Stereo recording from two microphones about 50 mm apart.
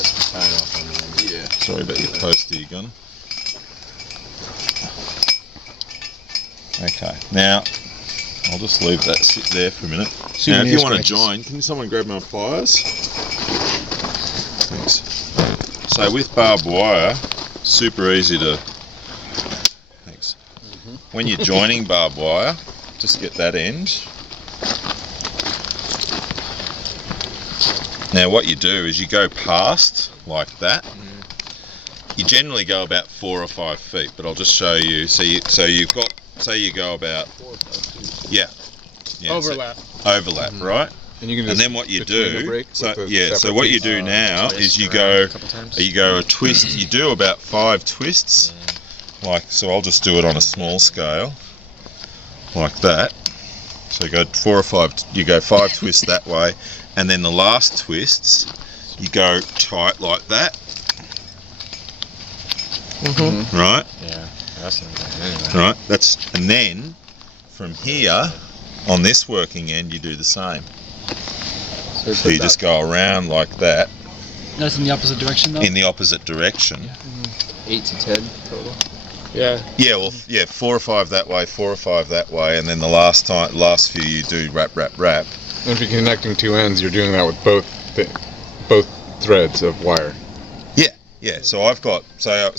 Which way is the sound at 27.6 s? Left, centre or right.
Left.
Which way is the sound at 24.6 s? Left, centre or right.
Left.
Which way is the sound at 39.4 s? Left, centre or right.
Right.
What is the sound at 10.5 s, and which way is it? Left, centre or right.
Speech, right.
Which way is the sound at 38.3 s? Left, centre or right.
Right.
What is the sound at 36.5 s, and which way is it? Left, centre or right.
Speech, right.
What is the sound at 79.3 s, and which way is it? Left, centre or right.
Speech, right.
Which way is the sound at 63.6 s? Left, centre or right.
Right.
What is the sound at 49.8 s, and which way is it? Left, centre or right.
Speech, right.